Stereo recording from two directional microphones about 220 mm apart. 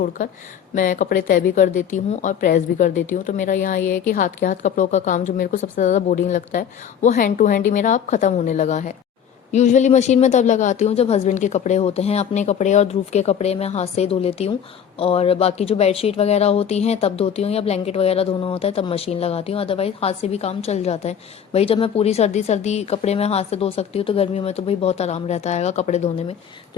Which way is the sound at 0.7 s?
35° left (ahead or behind).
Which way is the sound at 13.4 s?
30° left (ahead or behind).